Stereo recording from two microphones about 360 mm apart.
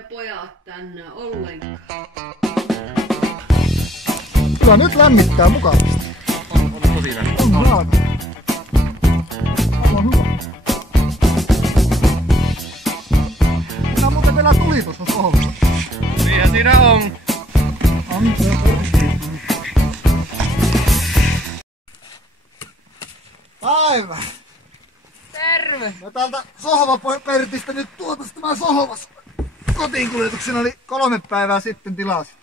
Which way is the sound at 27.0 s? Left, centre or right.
Centre.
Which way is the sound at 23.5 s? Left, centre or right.
Centre.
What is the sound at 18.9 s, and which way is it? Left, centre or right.
Music, centre.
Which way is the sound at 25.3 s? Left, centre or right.
Centre.